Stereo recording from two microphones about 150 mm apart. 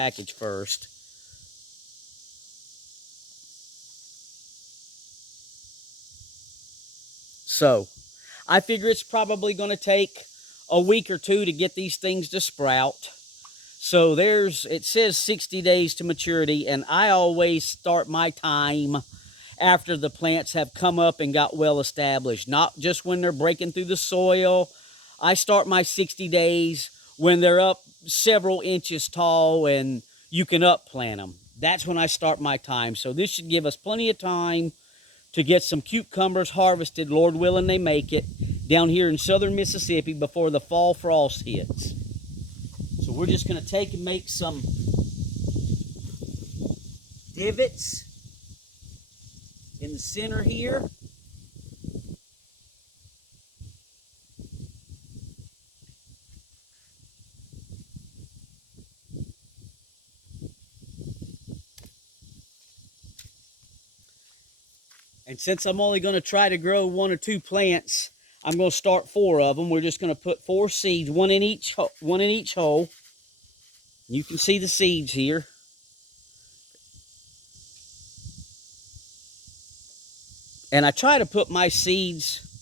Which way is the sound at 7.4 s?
10° left (ahead or behind).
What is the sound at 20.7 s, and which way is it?
Speech, 40° left (ahead or behind).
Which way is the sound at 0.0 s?
35° left (ahead or behind).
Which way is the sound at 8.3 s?
25° left (ahead or behind).